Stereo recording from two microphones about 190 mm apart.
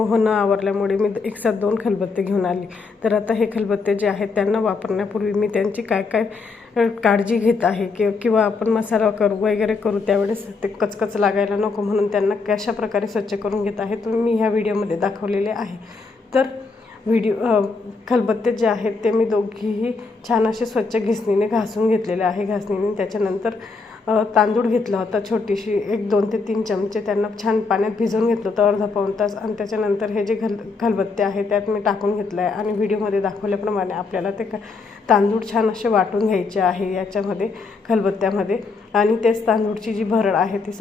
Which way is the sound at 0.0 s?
Centre (ahead or behind).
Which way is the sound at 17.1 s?
5° right (ahead or behind).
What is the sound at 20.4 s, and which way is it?
A woman's voice, centre (ahead or behind).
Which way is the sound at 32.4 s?
Centre (ahead or behind).